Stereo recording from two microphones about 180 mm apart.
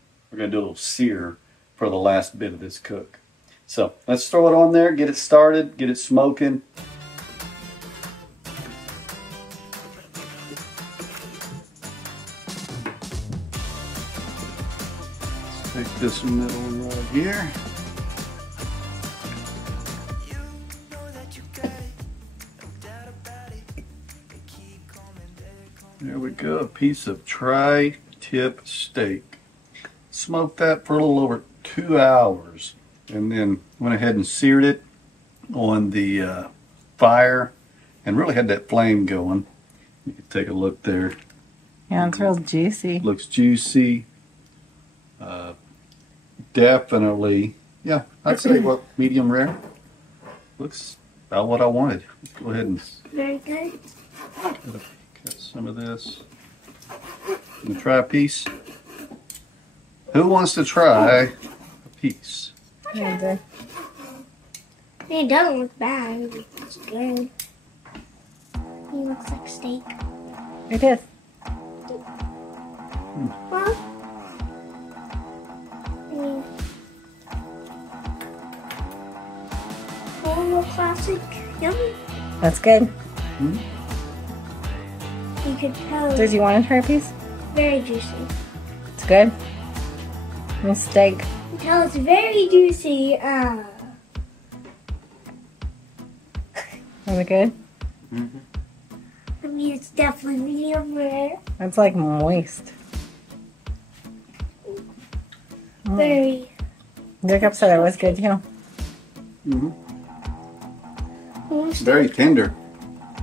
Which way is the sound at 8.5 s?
Centre (ahead or behind).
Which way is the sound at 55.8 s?
5° left (ahead or behind).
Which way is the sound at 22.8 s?
Centre (ahead or behind).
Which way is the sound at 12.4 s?
Centre (ahead or behind).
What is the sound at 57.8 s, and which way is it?
Speech, 5° left (ahead or behind).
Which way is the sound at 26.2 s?
10° left (ahead or behind).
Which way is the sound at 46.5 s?
30° right (ahead or behind).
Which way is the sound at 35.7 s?
5° left (ahead or behind).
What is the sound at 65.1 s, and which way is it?
Speech, 25° left (ahead or behind).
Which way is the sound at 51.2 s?
5° left (ahead or behind).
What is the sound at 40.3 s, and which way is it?
Speech, 5° right (ahead or behind).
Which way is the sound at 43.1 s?
25° right (ahead or behind).